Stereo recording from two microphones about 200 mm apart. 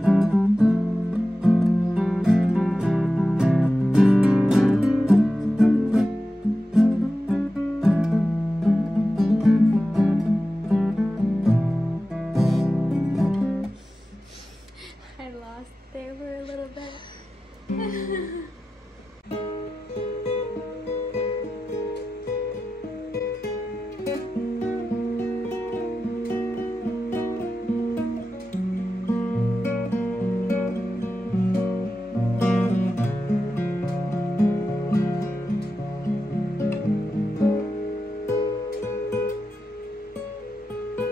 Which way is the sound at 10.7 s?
Centre (ahead or behind).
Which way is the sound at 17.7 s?
45° left (ahead or behind).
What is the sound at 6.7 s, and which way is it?
Guitar, centre (ahead or behind).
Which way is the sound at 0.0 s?
Centre (ahead or behind).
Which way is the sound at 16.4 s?
25° left (ahead or behind).